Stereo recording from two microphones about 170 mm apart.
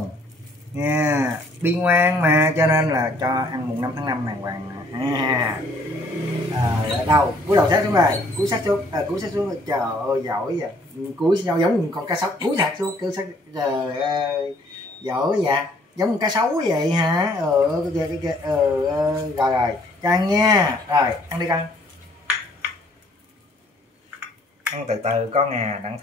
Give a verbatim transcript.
nha. Đi ngoan mà cho nên là cho ăn mùng năm tháng năm đàng hoàng à. À, đâu cúi đầu sát xuống rồi, cúi sát xuống, à, cúi sát xuống, trời ơi giỏi vậy, cúi nhau giống con cá sấu, cúi sát xuống, cúi sát, trời ơi giỏi vậy, giống con cá sấu vậy hả? Ừ, cái kia cái kia, ừ, rồi rồi, cho ăn nha, rồi ăn đi con, ăn từ từ con à, đặng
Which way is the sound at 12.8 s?
20° right (ahead or behind).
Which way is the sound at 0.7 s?
10° right (ahead or behind).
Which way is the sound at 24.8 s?
40° right (ahead or behind).